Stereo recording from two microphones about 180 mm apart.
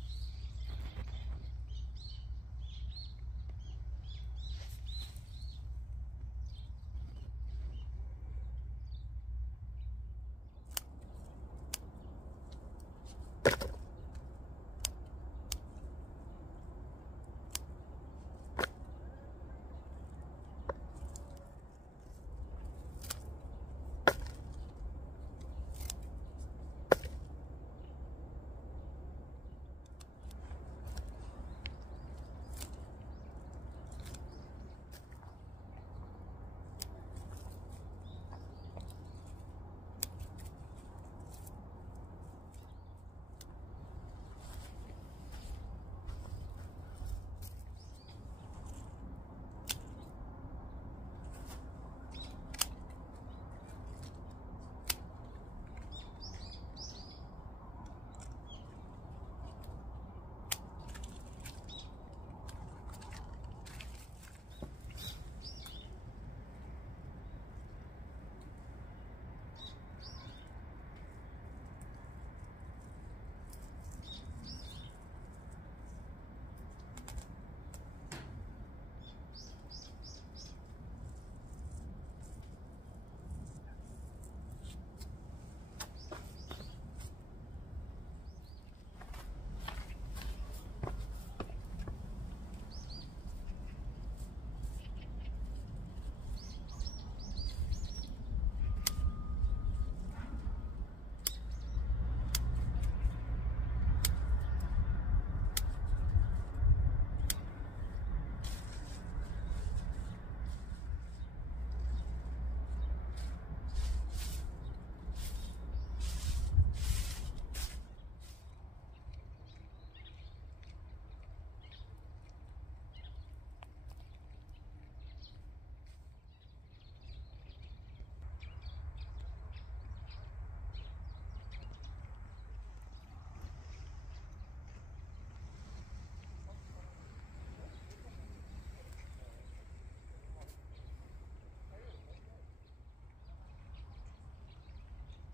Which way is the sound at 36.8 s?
15° left (ahead or behind).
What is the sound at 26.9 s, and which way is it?
Whip, 20° left (ahead or behind).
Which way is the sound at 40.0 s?
10° left (ahead or behind).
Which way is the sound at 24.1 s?
20° left (ahead or behind).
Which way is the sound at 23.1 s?
Centre (ahead or behind).